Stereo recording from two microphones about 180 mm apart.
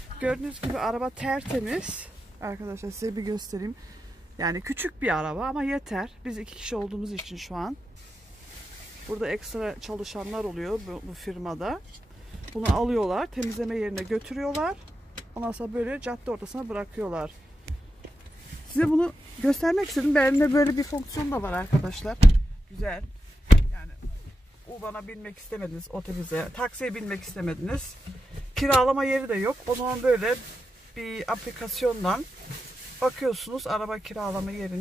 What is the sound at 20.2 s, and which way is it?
Speech, 15° left (ahead or behind).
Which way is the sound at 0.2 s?
5° right (ahead or behind).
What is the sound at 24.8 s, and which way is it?
Speech, 5° left (ahead or behind).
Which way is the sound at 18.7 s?
5° left (ahead or behind).